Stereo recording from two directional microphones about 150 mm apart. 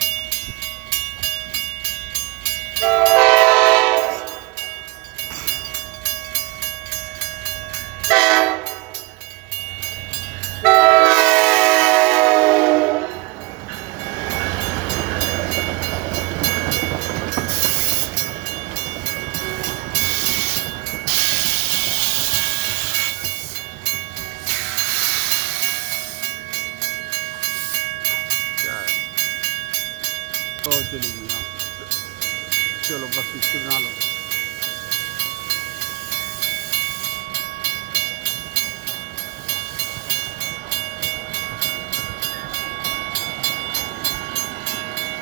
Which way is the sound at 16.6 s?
30° right (ahead or behind).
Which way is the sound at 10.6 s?
Centre (ahead or behind).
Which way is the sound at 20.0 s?
15° right (ahead or behind).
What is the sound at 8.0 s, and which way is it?
Train, centre (ahead or behind).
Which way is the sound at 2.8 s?
5° left (ahead or behind).